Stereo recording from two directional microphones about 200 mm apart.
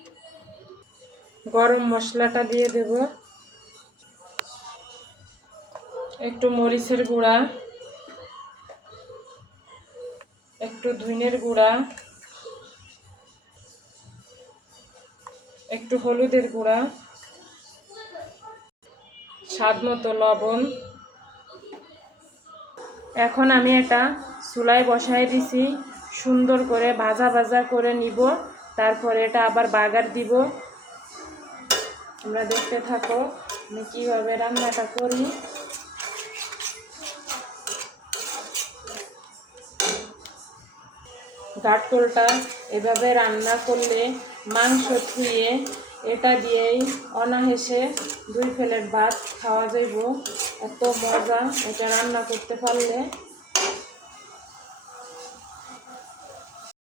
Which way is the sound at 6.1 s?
25° right (ahead or behind).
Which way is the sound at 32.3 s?
20° right (ahead or behind).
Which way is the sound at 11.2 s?
30° right (ahead or behind).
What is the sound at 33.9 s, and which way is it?
Speech, 15° right (ahead or behind).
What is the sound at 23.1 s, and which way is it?
Speech, 15° right (ahead or behind).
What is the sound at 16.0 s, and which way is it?
A woman's voice, 30° right (ahead or behind).